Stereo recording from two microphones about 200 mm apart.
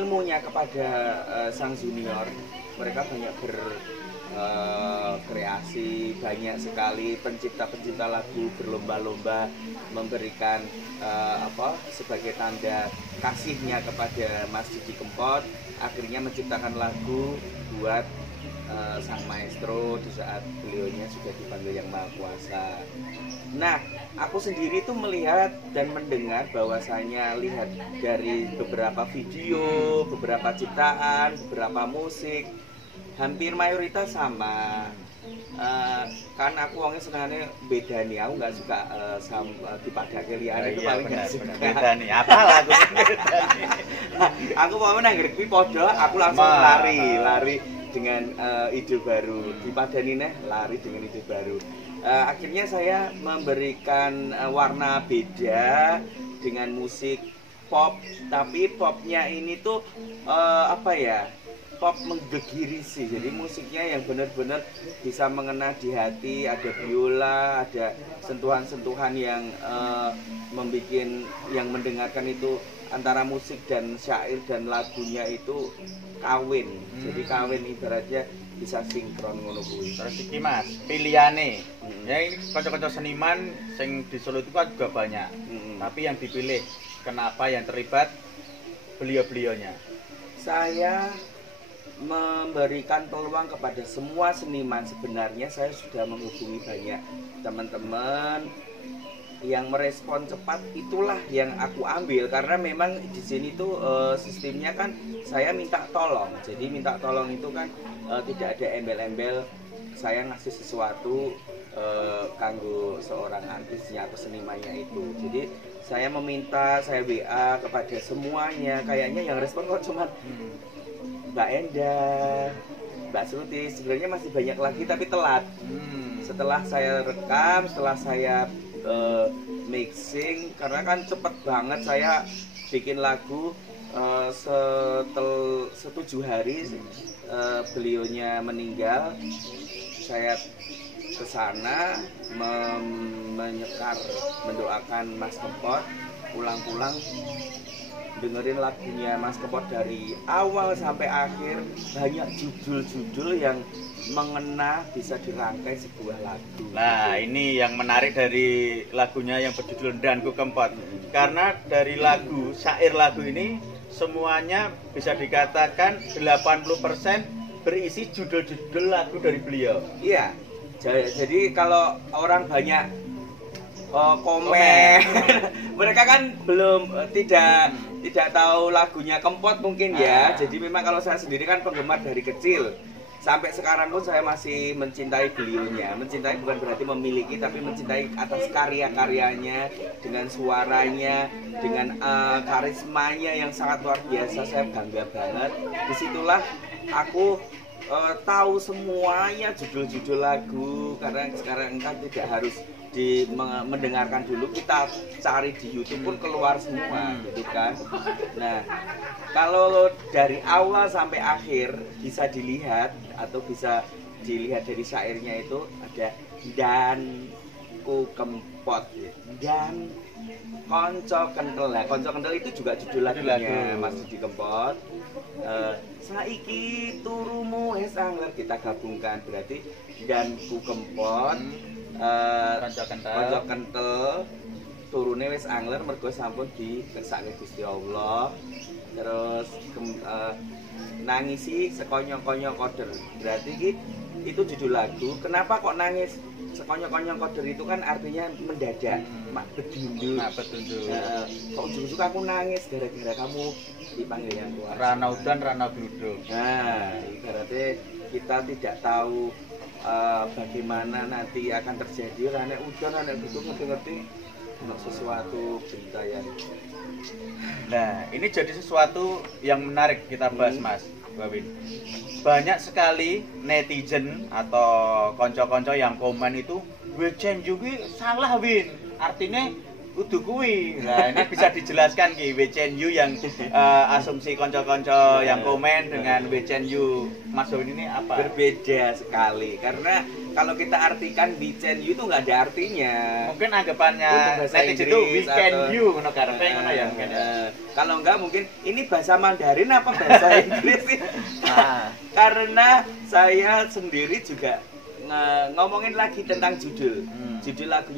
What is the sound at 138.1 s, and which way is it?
Speech, 30° right (ahead or behind).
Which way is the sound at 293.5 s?
10° right (ahead or behind).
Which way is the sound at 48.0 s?
25° right (ahead or behind).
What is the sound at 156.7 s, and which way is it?
A man's voice, 10° right (ahead or behind).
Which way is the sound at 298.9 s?
25° right (ahead or behind).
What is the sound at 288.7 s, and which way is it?
A man's voice, 25° right (ahead or behind).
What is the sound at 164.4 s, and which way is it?
A man's voice, 15° right (ahead or behind).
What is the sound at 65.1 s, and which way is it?
Speech, 25° right (ahead or behind).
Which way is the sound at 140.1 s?
30° right (ahead or behind).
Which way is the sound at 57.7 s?
30° right (ahead or behind).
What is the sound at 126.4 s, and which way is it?
Speech, 30° right (ahead or behind).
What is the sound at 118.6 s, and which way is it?
Speech, 25° right (ahead or behind).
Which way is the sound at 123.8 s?
25° right (ahead or behind).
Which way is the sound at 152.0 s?
25° right (ahead or behind).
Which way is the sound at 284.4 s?
15° right (ahead or behind).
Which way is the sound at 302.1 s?
25° right (ahead or behind).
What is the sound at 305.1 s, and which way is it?
A man's voice, 25° right (ahead or behind).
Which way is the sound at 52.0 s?
30° right (ahead or behind).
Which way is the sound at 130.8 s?
25° right (ahead or behind).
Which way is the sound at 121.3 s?
25° right (ahead or behind).